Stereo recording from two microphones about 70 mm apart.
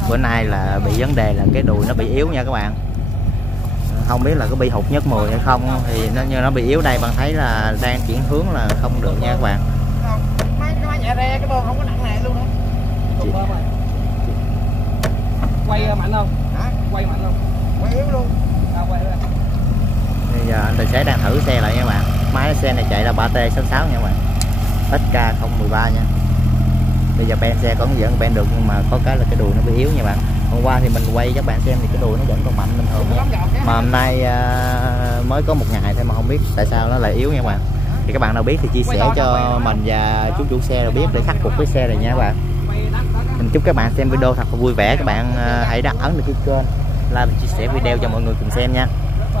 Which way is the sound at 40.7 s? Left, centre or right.
Right.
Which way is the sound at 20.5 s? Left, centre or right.
Right.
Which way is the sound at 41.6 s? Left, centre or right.
Left.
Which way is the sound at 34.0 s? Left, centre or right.
Left.